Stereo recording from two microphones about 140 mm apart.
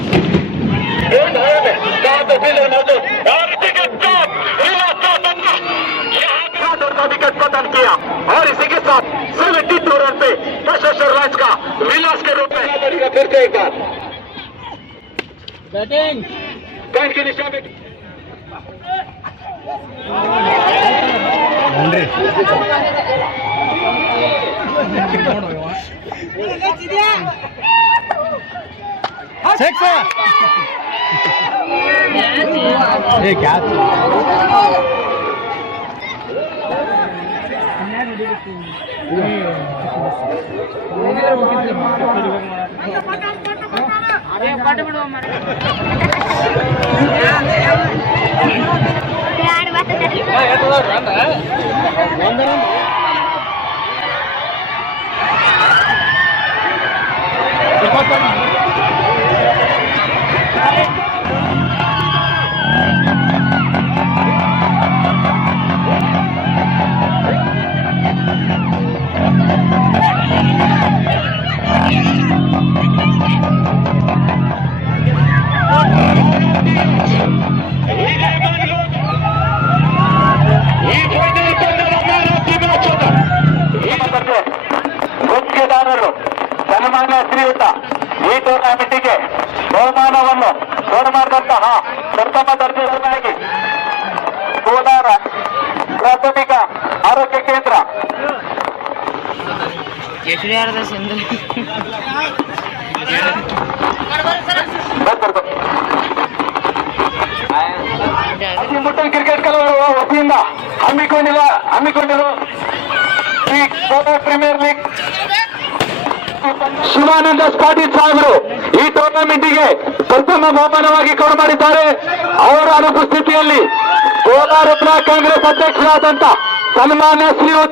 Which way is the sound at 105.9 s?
60° right (ahead or behind).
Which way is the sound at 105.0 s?
55° right (ahead or behind).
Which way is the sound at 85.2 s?
70° right (ahead or behind).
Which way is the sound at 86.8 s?
90° right.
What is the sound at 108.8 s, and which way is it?
A man's voice, 65° right (ahead or behind).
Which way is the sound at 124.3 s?
30° right (ahead or behind).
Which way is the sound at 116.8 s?
40° right (ahead or behind).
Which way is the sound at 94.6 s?
90° right.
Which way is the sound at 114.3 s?
65° right (ahead or behind).